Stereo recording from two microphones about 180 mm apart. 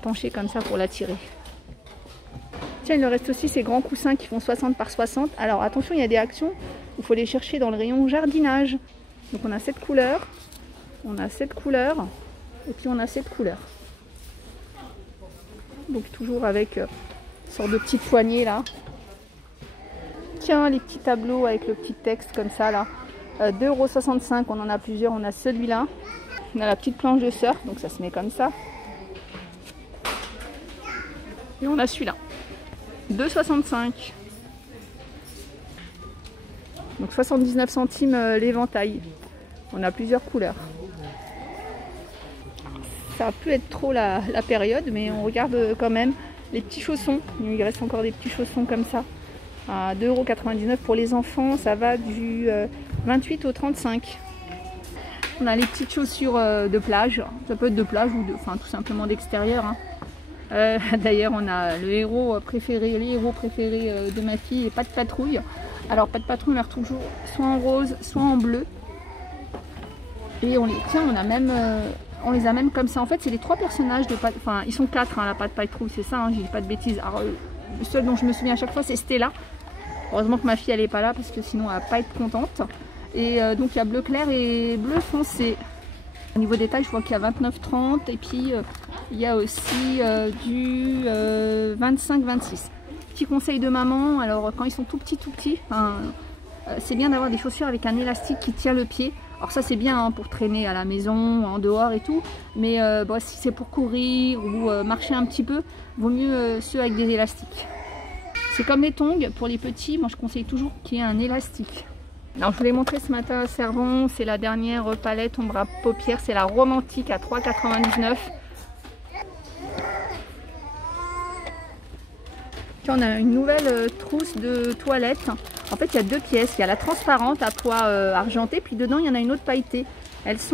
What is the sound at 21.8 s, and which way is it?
A woman's voice, 10° left (ahead or behind).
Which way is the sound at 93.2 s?
10° left (ahead or behind).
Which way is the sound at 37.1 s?
15° left (ahead or behind).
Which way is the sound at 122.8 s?
10° left (ahead or behind).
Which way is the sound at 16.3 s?
10° left (ahead or behind).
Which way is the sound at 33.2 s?
5° left (ahead or behind).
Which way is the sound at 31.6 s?
5° left (ahead or behind).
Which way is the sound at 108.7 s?
25° left (ahead or behind).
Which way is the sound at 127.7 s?
10° left (ahead or behind).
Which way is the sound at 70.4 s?
20° left (ahead or behind).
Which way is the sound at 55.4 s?
15° left (ahead or behind).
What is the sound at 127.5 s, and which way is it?
Speech, centre (ahead or behind).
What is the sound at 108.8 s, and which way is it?
Speech, 30° left (ahead or behind).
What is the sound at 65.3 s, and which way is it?
Speech, 20° left (ahead or behind).